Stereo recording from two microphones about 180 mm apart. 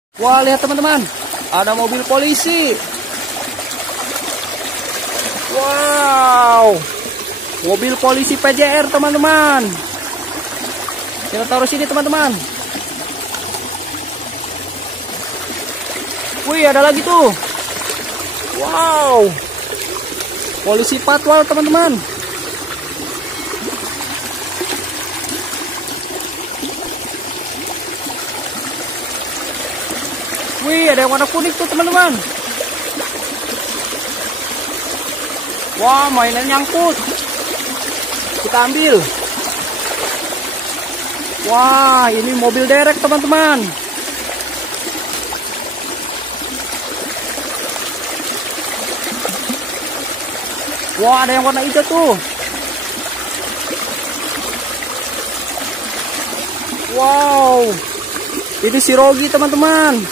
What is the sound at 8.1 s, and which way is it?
Speech, 10° right (ahead or behind).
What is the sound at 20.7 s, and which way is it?
Speech, 20° right (ahead or behind).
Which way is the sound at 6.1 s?
10° right (ahead or behind).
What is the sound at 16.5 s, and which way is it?
Speech, 10° right (ahead or behind).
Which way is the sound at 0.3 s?
20° right (ahead or behind).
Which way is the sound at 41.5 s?
15° right (ahead or behind).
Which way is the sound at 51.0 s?
10° right (ahead or behind).